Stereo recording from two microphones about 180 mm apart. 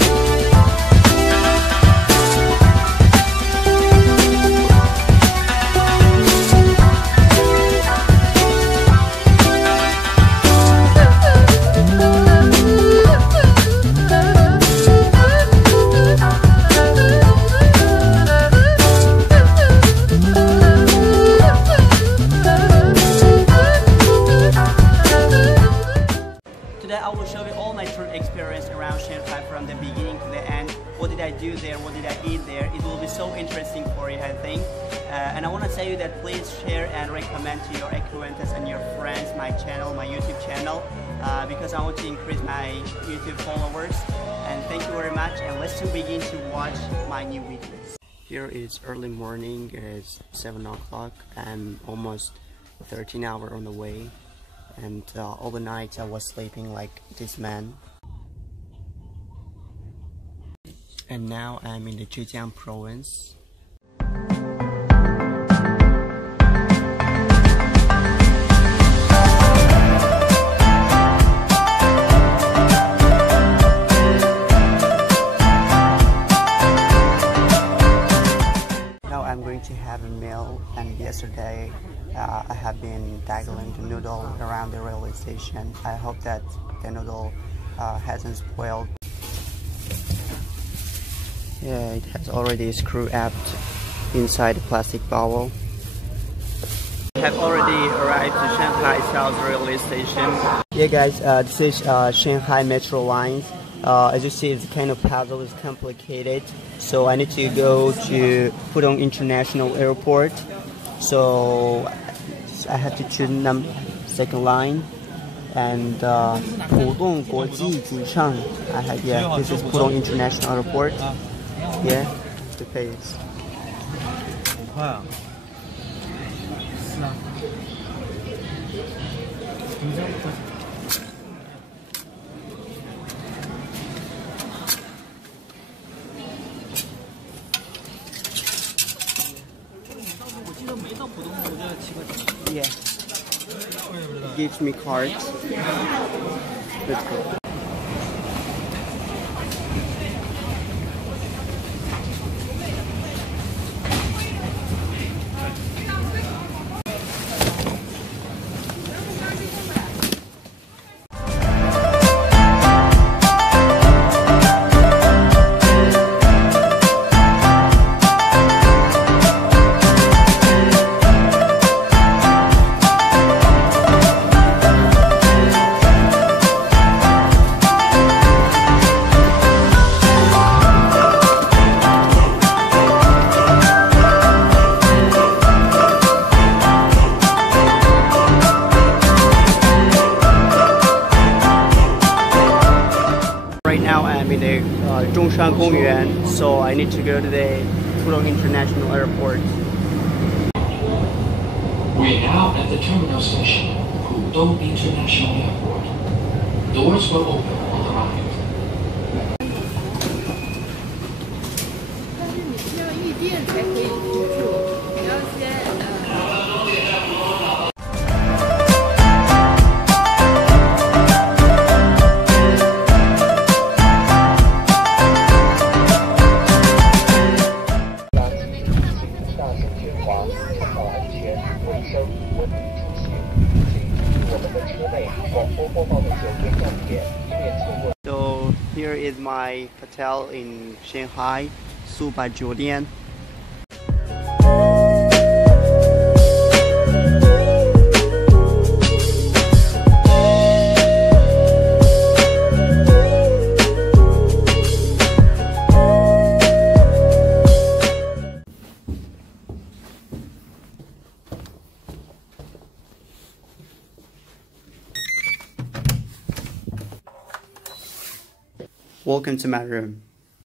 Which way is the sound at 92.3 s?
5° right (ahead or behind).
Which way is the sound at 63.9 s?
Centre (ahead or behind).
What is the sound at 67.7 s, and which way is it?
Music, centre (ahead or behind).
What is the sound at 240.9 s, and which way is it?
Speech, centre (ahead or behind).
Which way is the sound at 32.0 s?
Centre (ahead or behind).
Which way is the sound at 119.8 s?
20° left (ahead or behind).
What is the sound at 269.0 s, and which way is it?
Speech, 15° right (ahead or behind).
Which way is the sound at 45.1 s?
Centre (ahead or behind).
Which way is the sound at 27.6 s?
Centre (ahead or behind).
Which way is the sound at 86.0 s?
Centre (ahead or behind).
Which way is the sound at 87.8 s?
Centre (ahead or behind).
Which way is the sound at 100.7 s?
25° left (ahead or behind).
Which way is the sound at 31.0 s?
Centre (ahead or behind).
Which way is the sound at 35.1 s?
Centre (ahead or behind).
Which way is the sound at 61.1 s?
5° right (ahead or behind).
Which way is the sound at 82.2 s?
Centre (ahead or behind).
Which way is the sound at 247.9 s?
Centre (ahead or behind).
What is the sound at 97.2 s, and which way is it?
Speech, 10° right (ahead or behind).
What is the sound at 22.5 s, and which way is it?
Music, centre (ahead or behind).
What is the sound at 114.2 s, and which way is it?
Speech, 30° left (ahead or behind).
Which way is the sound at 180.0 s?
Centre (ahead or behind).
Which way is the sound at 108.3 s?
55° left (ahead or behind).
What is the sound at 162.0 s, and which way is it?
Music, centre (ahead or behind).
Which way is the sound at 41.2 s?
Centre (ahead or behind).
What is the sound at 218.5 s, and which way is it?
Music, centre (ahead or behind).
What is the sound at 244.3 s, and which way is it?
Music, centre (ahead or behind).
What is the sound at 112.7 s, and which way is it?
Speech, 15° left (ahead or behind).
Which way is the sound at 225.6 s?
Centre (ahead or behind).